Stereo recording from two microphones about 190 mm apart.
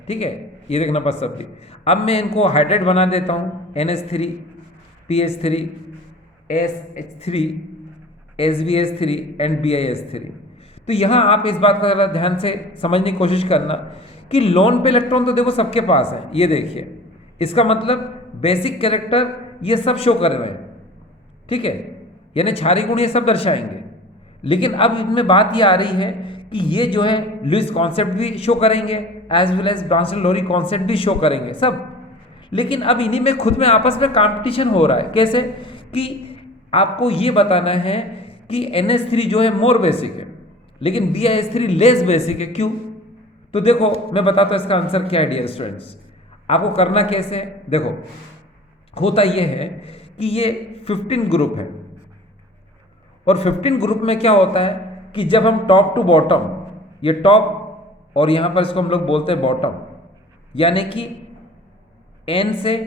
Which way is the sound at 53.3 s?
30° left (ahead or behind).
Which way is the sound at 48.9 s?
30° left (ahead or behind).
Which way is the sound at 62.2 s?
30° left (ahead or behind).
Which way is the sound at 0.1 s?
35° left (ahead or behind).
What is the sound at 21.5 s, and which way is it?
A man's voice, 30° left (ahead or behind).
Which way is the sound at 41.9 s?
35° left (ahead or behind).